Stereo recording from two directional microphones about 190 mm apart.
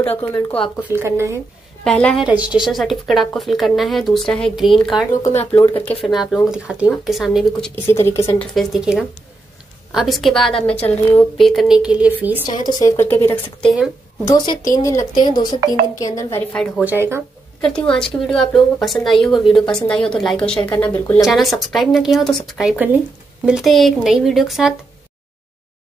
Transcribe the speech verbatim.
Document को आपको fill करना है। पहला है रजिस्ट्रेशन सर्टिफिकेट आपको फिल करना है, दूसरा है ग्रीन कार्ड को मैं अपलोड करके फिर मैं आप लोगों को दिखाती हूँ। आपके सामने भी कुछ इसी तरीके से इंटरफेस दिखेगा। अब इसके बाद अब मैं चल रही हूँ पे करने के लिए फीस, चाहे तो सेव करके भी रख सकते हैं। दो से तीन दिन लगते हैं, दो से तीन दिन के अंदर वेरीफाइड हो जाएगा। करती हूँ आज की वीडियो आप लोगों को पसंद आई होगा। वीडियो पसंद आई हो तो लाइक और शेयर करना बिल्कुल ना, चैनल सब्सक्राइब ना किया हो तो सब्सक्राइब कर लें। मिलते हैं एक नई वीडियो के साथ।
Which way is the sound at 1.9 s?
5° left (ahead or behind).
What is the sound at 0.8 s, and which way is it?
Speech, 10° right (ahead or behind).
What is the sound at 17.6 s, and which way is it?
A woman's voice, 5° left (ahead or behind).